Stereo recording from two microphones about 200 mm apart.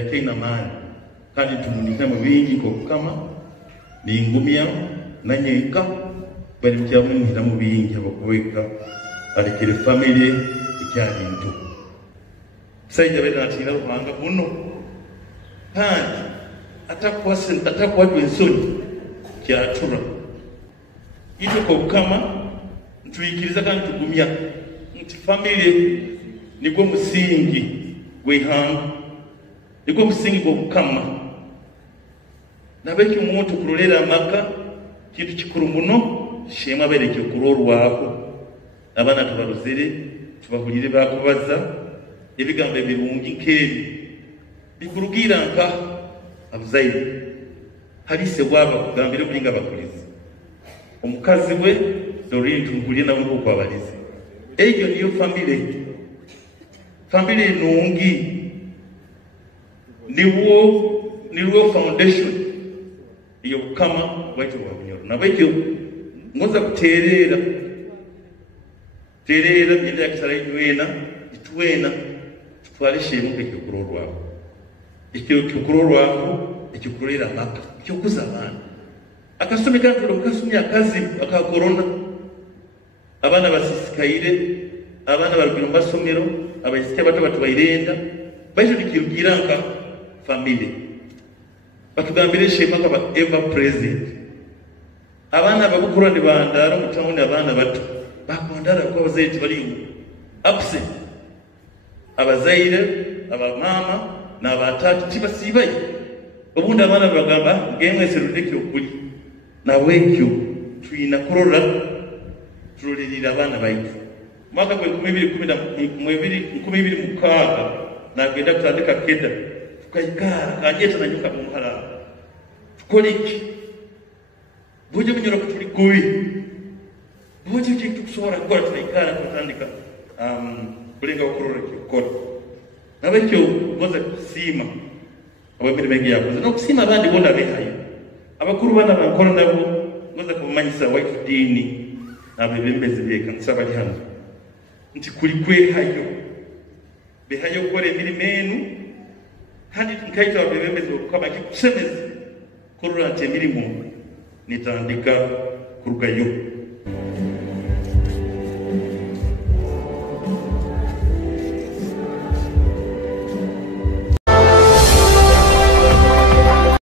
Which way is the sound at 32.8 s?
55° left (ahead or behind).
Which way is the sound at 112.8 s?
55° left (ahead or behind).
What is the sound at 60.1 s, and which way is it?
A man's voice, 55° left (ahead or behind).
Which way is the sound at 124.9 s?
55° left (ahead or behind).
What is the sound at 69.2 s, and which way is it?
A man's voice, 55° left (ahead or behind).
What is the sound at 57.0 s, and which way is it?
A man's voice, 55° left (ahead or behind).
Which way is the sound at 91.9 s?
55° left (ahead or behind).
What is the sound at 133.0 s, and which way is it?
A man's voice, 55° left (ahead or behind).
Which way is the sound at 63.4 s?
55° left (ahead or behind).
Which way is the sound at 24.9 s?
60° left (ahead or behind).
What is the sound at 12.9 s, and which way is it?
A man's voice, 55° left (ahead or behind).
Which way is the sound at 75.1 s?
55° left (ahead or behind).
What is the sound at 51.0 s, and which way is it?
A man's voice, 55° left (ahead or behind).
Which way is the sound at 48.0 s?
55° left (ahead or behind).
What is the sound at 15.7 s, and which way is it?
A man's voice, 55° left (ahead or behind).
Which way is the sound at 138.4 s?
55° left (ahead or behind).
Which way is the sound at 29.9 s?
55° left (ahead or behind).